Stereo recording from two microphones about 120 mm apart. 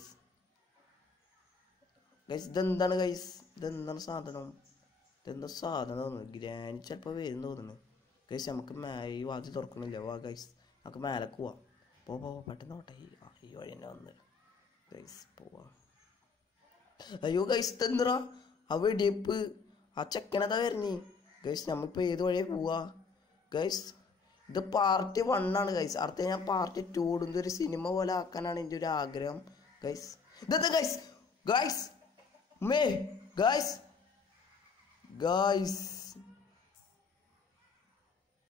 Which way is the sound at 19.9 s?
35° left (ahead or behind).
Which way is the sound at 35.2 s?
35° left (ahead or behind).